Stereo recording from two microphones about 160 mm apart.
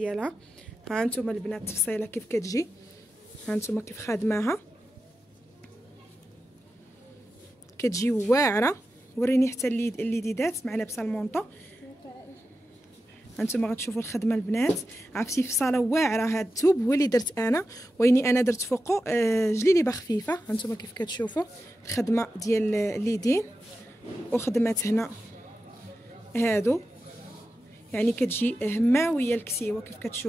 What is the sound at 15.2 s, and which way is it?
A woman's voice, 15° left (ahead or behind).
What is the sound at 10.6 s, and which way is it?
A woman's voice, 5° left (ahead or behind).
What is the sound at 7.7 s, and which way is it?
Speech, 20° left (ahead or behind).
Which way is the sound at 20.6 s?
25° left (ahead or behind).